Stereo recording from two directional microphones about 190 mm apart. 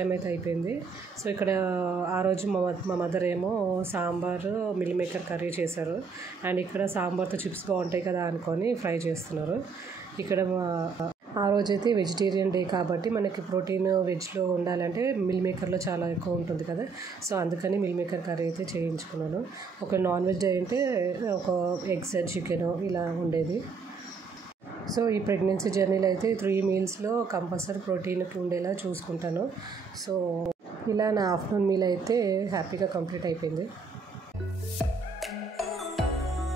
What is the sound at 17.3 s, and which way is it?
Speech, 15° right (ahead or behind).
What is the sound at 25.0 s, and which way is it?
Speech, 15° right (ahead or behind).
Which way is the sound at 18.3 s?
15° right (ahead or behind).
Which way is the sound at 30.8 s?
20° right (ahead or behind).